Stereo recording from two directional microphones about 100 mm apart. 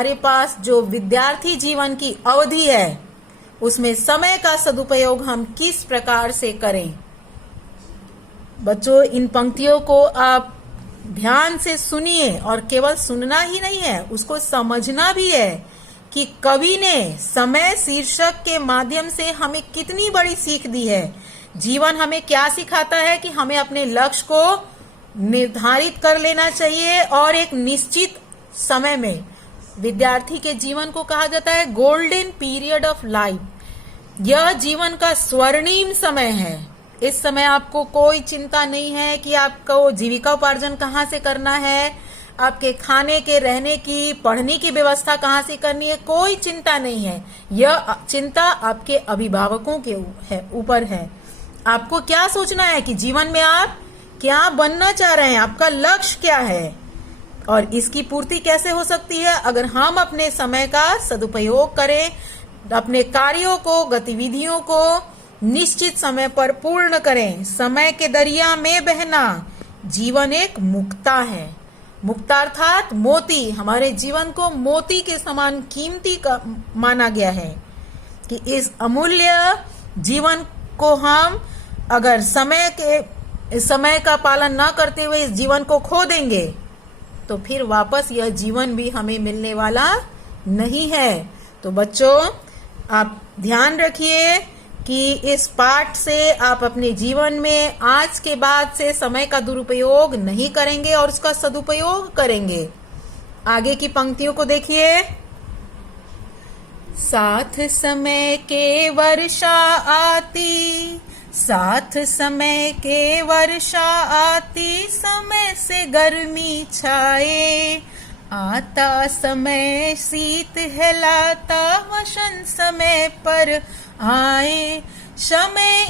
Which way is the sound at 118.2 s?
35° left (ahead or behind).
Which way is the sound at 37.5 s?
10° left (ahead or behind).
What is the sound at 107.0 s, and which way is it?
Speech, 50° left (ahead or behind).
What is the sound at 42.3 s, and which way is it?
A woman's voice, 25° left (ahead or behind).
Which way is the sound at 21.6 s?
15° left (ahead or behind).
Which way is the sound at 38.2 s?
35° left (ahead or behind).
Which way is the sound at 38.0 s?
20° left (ahead or behind).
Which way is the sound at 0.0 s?
25° left (ahead or behind).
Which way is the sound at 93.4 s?
25° left (ahead or behind).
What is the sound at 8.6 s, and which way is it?
A woman's voice, 30° left (ahead or behind).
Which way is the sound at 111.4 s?
30° left (ahead or behind).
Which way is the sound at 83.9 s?
25° left (ahead or behind).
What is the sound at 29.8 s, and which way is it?
A woman's voice, 15° left (ahead or behind).